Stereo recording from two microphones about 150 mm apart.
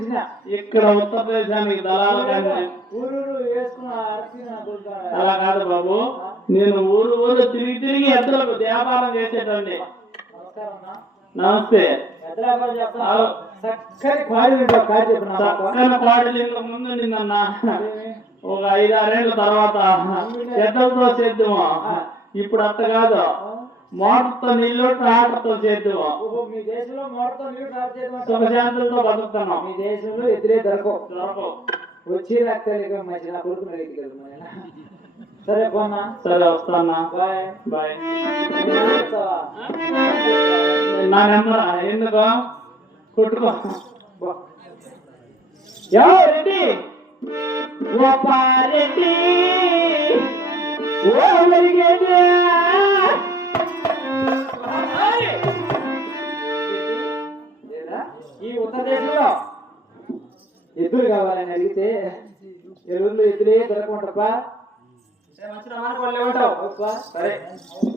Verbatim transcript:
ఇక్కడ ఉత్తరప్రదేశానికి దళాలు అలా కాదు బాబు, నేను ఊరు ఊరు తిరిగి తిరిగి ఎద్దులకు వ్యాపారం చేసేటండి. నమస్తే. చక్కని క్వాలిటీల ముందు నిన్న ఒక ఐదారేళ్ల తర్వాత ఎద్దులతో చేద్దాము. ఇప్పుడు అత్త కాదు, మోటార్తో నీళ్లు ట్రాక్టర్తో చేద్దాము. మీ దేశంలో మోటార్తో నీళ్లు ట్రాక్టర్ సుఖశాంతులతో బతుకుతున్నాం. మీ దేశంలో ఎదురే దొరకవు దొరకవు వచ్చి రక్తలేక మంచి నా కొడుకు సరే పోనా. సరే వస్తానా. Bye bye. నా నెంబర్ ఎందుకో కొట్టుకో. రెడ్డి రెడ్డి ఈ ఉత్తరదేశంలో ఎద్దులు కావాలని అడిగితే ఎరువులు ఎద్దులే దొరకమంటారప్పా. సరే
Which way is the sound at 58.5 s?
20° right (ahead or behind).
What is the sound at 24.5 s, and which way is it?
Music, 20° right (ahead or behind).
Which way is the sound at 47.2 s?
20° right (ahead or behind).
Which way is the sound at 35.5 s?
20° right (ahead or behind).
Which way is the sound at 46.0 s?
20° right (ahead or behind).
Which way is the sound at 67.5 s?
5° left (ahead or behind).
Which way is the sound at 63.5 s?
20° right (ahead or behind).